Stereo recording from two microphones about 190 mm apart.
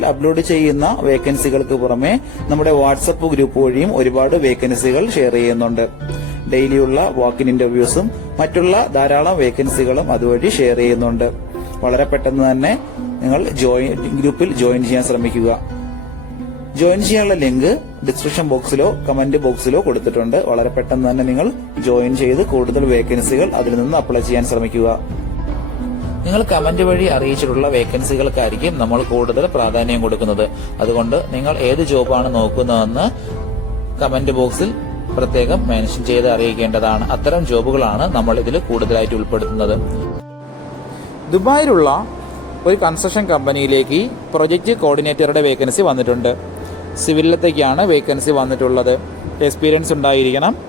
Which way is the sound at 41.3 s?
25° left (ahead or behind).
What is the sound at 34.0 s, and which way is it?
Speech, 30° left (ahead or behind).